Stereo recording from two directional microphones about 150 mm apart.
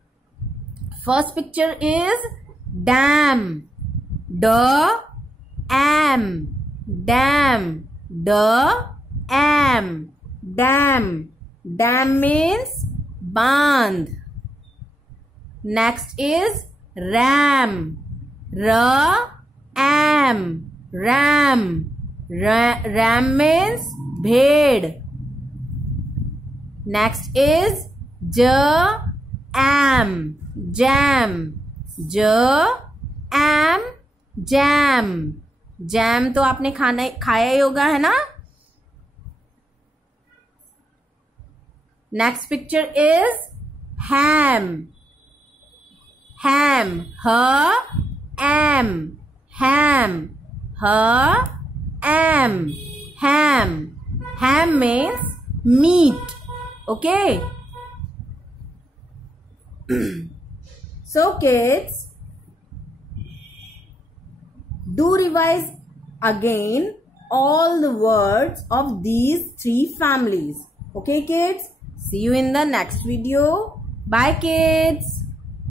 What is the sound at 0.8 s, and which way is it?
A woman's voice, 10° right (ahead or behind).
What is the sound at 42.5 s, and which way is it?
A woman's voice, 5° right (ahead or behind).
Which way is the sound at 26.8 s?
Centre (ahead or behind).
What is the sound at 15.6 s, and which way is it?
A woman's voice, 5° right (ahead or behind).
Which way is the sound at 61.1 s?
20° left (ahead or behind).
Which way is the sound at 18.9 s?
Centre (ahead or behind).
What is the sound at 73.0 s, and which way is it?
A woman's voice, 15° left (ahead or behind).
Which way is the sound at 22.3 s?
Centre (ahead or behind).